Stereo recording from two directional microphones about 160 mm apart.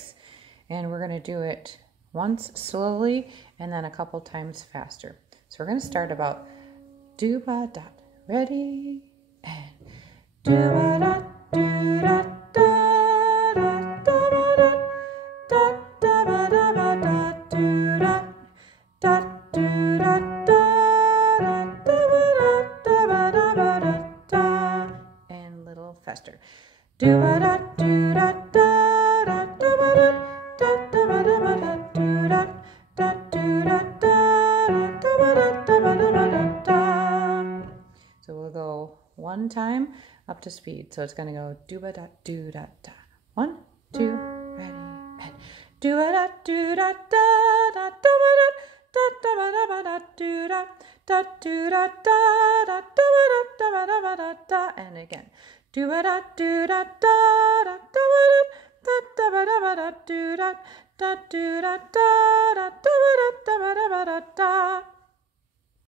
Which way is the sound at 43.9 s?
30° right (ahead or behind).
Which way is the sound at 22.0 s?
25° right (ahead or behind).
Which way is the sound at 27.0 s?
30° right (ahead or behind).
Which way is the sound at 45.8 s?
30° right (ahead or behind).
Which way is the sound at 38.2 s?
30° right (ahead or behind).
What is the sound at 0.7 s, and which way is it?
A woman's voice, 30° right (ahead or behind).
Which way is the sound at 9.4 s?
30° right (ahead or behind).